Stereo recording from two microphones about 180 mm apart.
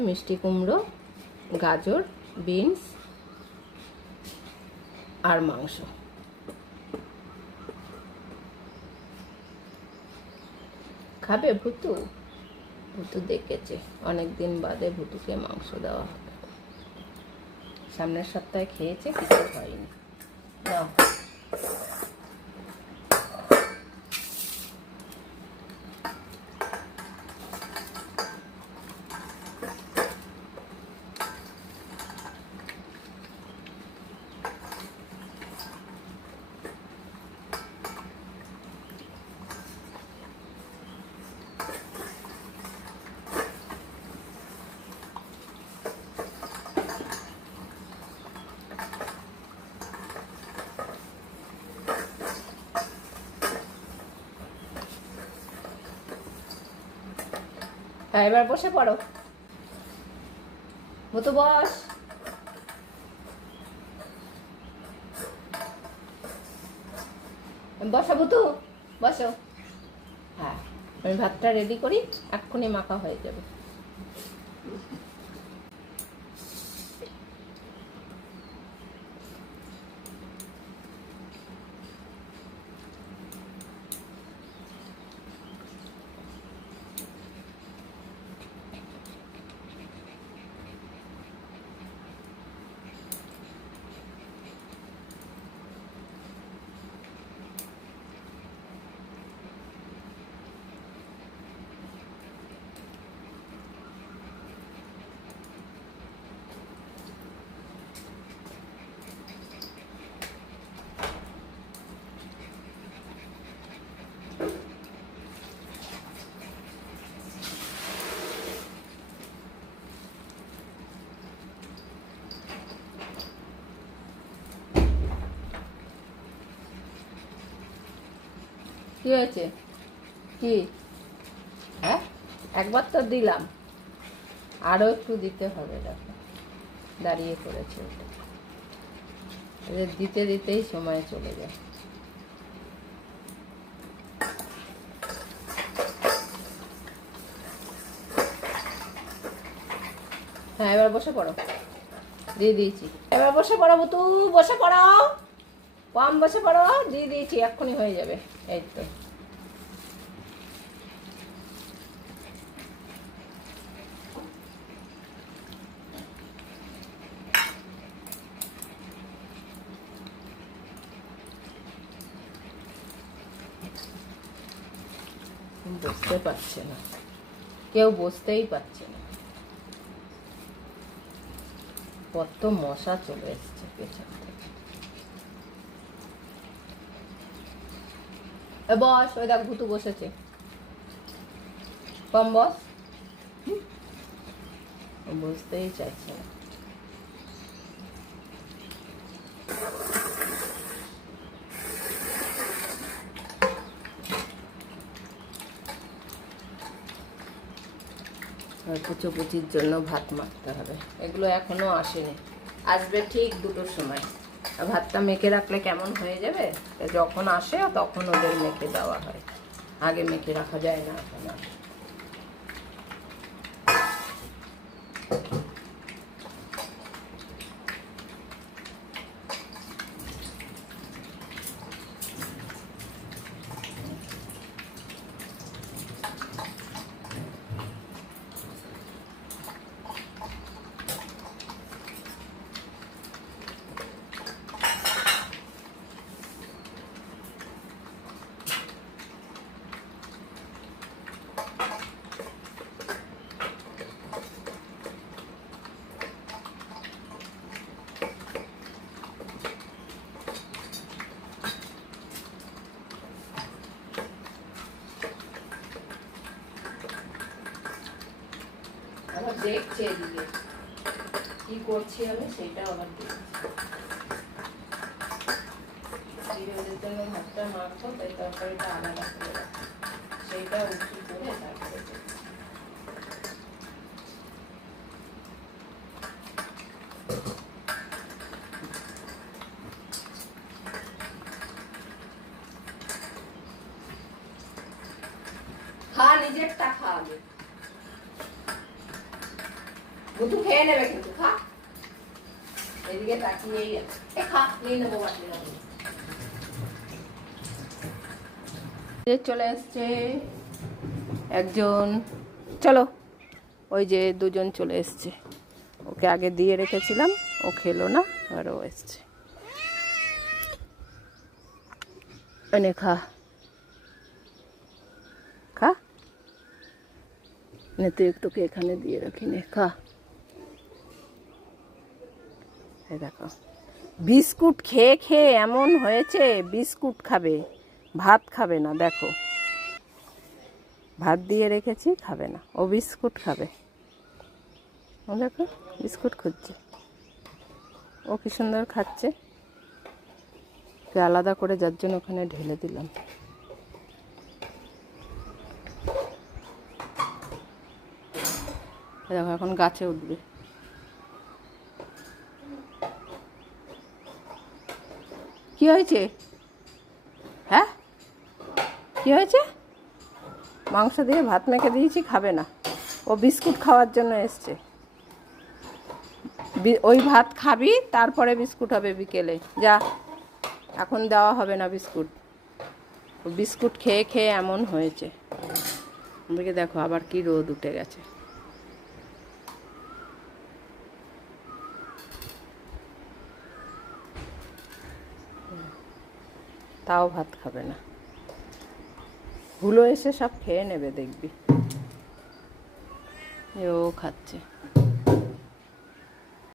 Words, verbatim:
মিষ্টি কুমড়ো, গাজর, বিনস আর মাংস। খাবে ভুতু? ভুতু দেখেছে অনেকদিন বাদে ভুতুকে মাংস দেওয়া হবে। সামনের সপ্তাহে খেয়েছে, কিছু হয়নি। দাও। হ্যাঁ, এবার বসে পড়ো। ভুতু বস। বসো ভুতু, বসো। হ্যাঁ, আমি ভাতটা রেডি করি, এক্ষুনি মাখা হয়ে যাবে। কি হয়েছে? কি? হ্যাঁ, একবার তো দিলাম, আরো একটু দিতে হবে। দেখো দাঁড়িয়ে পড়েছে, এদের দিতে দিতেই সময় চলে যায়। হ্যাঁ, এবার বসে পড়ো। দিয়ে দিয়েছি, এবার বসে পড়ো ভুতু, বসে পড়ো। কম বসে পড়ো, দিয়ে দিয়েছি, এক্ষুনি হয়ে যাবে। এই তো বসতে পারছে না, কেউ বসতেই পারছে না। কত মশা চলে এসছে পেছন থেকে। বস, ওই দেখ ভুতু বসেছে। কম বস, বসতেই চাইছে না। কুচো কুচির জন্য ভাত মাখতে হবে, এগুলো এখনো আসেনি, আসবে ঠিক দুটোর সময়। ভাতটা মেখে রাখলে কেমন হয়ে যাবে, যখন আসে তখন ওদের মেখে দেওয়া হয়, আগে মেখে রাখা যায় না এখন আর। দেখছে এদিকে কি করছি আমি, সেটা আবার দেখছি। ওদের জন্য ভাতটা মাখবো, তাই তরকারিটা আলাদা করে রাখবো, সেইটা উঁচু করে তারপরে খা, নিজেরটা খা আগে, বুধু খেয়ে নেবে কিন্তু খা। এদিকে তাকিয়েই গেছে, খা নিয়ে নেবো বাটি। চলে এসছে একজন, চলো ওই যে দুজন চলে এসছে, ওকে আগে দিয়ে রেখেছিলাম, ও খেলো না, আর ও এসছে। এনে খা খা, নে তুই একটুকে এখানে দিয়ে রাখি, নে খা। দেখো বিস্কুট খেয়ে খেয়ে এমন হয়েছে, বিস্কুট খাবে, ভাত খাবে না। দেখো ভাত দিয়ে রেখেছি, খাবে না, ও বিস্কুট খাবে। ও দেখো বিস্কুট খুঁজছে, ও কি সুন্দর খাচ্ছে। আলাদা করে যার জন্য ওখানে ঢেলে দিলাম। দেখো এখন গাছে উঠবে। কি হয়েছে? হ্যাঁ কি হয়েছে? মাংস দিয়ে ভাত মেখে দিয়েছি, খাবে না, ও বিস্কুট খাওয়ার জন্য এসছে। ওই ভাত খাবি, তারপরে বিস্কুট হবে বিকেলে, যা, এখন দেওয়া হবে না বিস্কুট। ও বিস্কুট খেয়ে খেয়ে এমন হয়েছে। ওদিকে দেখো আবার কি রোদ উঠে গেছে। তাও ভাত খাবে না, হুলো এসে সব খেয়ে নেবে দেখবি। ও খাচ্ছে।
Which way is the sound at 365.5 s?
10° left (ahead or behind).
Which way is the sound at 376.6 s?
15° left (ahead or behind).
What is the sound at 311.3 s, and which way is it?
A woman's voice, 10° right (ahead or behind).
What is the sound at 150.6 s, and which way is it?
Speech, 25° left (ahead or behind).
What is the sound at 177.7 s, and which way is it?
Speech, 25° left (ahead or behind).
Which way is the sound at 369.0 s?
10° left (ahead or behind).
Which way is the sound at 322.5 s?
15° left (ahead or behind).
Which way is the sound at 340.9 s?
15° left (ahead or behind).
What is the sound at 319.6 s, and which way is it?
Cat, 20° right (ahead or behind).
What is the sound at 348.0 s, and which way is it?
Speech, 10° left (ahead or behind).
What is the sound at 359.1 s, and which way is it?
A woman's voice, 5° left (ahead or behind).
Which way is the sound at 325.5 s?
15° left (ahead or behind).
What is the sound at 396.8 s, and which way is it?
Speech, 5° left (ahead or behind).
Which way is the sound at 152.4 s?
20° left (ahead or behind).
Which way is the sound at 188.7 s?
35° left (ahead or behind).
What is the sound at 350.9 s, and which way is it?
Speech, 15° left (ahead or behind).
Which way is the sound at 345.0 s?
20° left (ahead or behind).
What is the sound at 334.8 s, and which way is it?
Speech, 10° left (ahead or behind).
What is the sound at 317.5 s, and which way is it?
Speech, 5° left (ahead or behind).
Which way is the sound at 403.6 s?
Centre (ahead or behind).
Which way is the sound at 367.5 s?
10° left (ahead or behind).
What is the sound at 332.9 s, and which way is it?
Speech, 15° left (ahead or behind).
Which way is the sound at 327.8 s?
10° left (ahead or behind).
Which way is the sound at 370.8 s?
15° left (ahead or behind).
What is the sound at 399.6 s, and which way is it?
Speech, 15° left (ahead or behind).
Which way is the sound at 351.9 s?
30° left (ahead or behind).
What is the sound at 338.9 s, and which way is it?
Speech, 5° right (ahead or behind).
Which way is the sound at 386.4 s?
Centre (ahead or behind).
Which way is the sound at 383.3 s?
5° left (ahead or behind).